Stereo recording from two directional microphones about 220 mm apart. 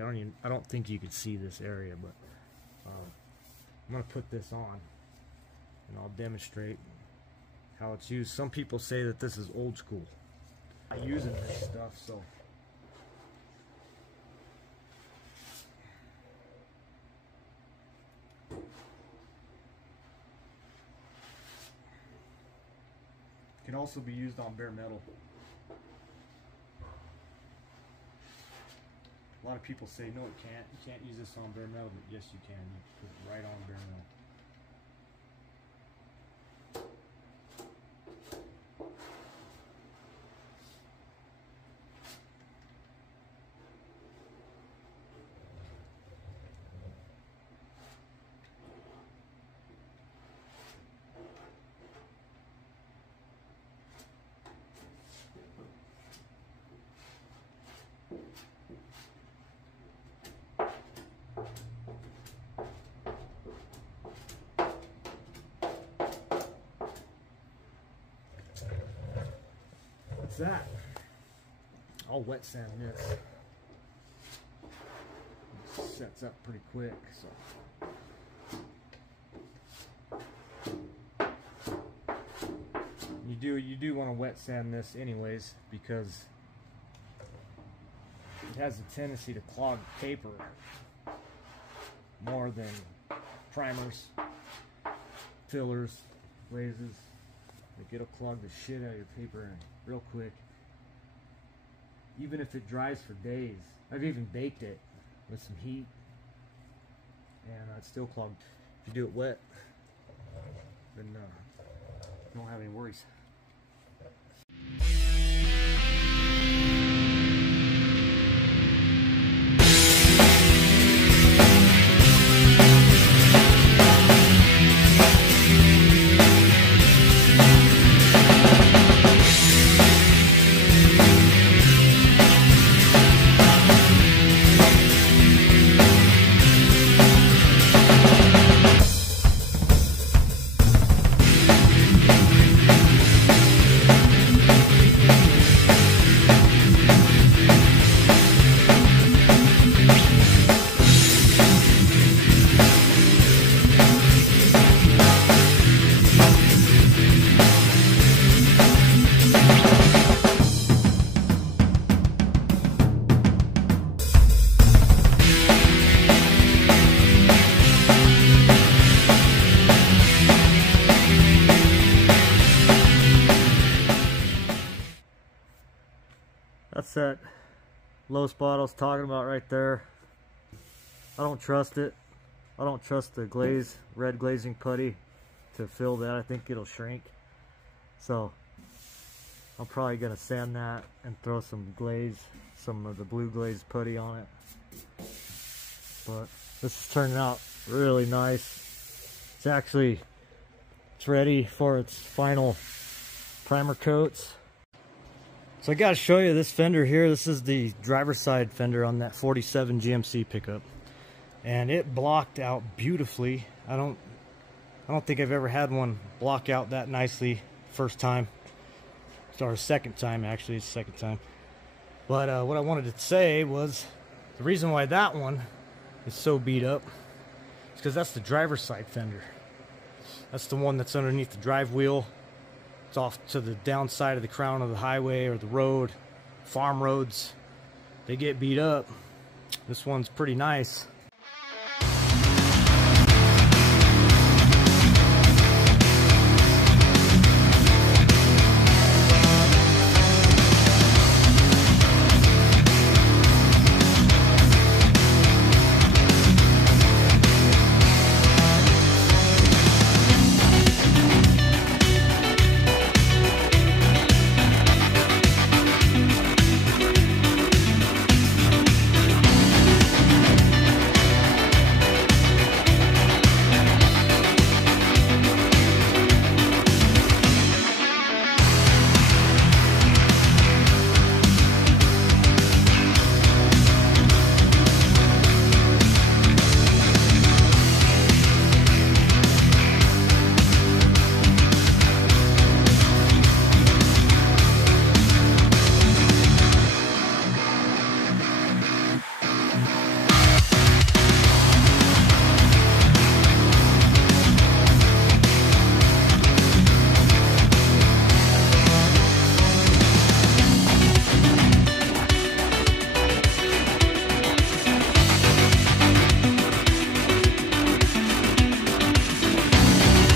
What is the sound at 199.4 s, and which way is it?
Speech, 30° left (ahead or behind).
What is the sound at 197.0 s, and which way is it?
Speech, 20° left (ahead or behind).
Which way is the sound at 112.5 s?
40° left (ahead or behind).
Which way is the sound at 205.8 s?
5° left (ahead or behind).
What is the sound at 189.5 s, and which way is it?
Speech, 15° left (ahead or behind).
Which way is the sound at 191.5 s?
25° left (ahead or behind).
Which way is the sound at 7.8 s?
60° left (ahead or behind).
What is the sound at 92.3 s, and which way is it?
Speech, 40° left (ahead or behind).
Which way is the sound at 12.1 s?
60° left (ahead or behind).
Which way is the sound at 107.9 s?
45° left (ahead or behind).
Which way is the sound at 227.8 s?
Centre (ahead or behind).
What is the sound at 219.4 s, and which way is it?
Speech, centre (ahead or behind).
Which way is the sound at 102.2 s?
55° left (ahead or behind).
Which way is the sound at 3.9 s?
55° left (ahead or behind).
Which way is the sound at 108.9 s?
55° left (ahead or behind).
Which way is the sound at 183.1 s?
10° left (ahead or behind).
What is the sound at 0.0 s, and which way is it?
Speech, 60° left (ahead or behind).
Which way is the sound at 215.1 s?
10° left (ahead or behind).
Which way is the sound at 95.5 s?
40° left (ahead or behind).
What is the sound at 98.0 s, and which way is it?
Speech, 50° left (ahead or behind).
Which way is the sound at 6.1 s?
60° left (ahead or behind).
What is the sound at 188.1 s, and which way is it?
Speech, 15° left (ahead or behind).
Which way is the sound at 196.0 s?
25° left (ahead or behind).